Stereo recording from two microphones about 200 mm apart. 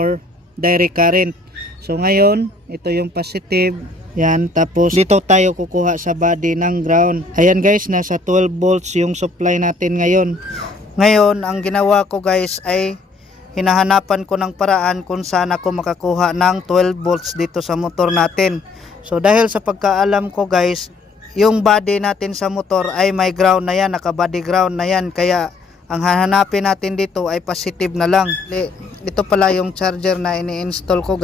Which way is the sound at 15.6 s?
Centre (ahead or behind).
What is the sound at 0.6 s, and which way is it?
Speech, 45° right (ahead or behind).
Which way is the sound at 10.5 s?
Centre (ahead or behind).